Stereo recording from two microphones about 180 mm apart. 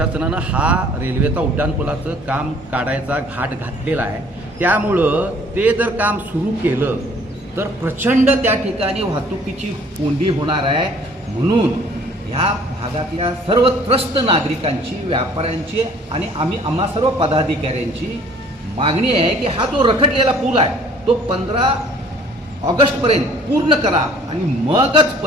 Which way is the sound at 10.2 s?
30° right (ahead or behind).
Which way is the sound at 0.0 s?
10° right (ahead or behind).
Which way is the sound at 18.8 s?
35° right (ahead or behind).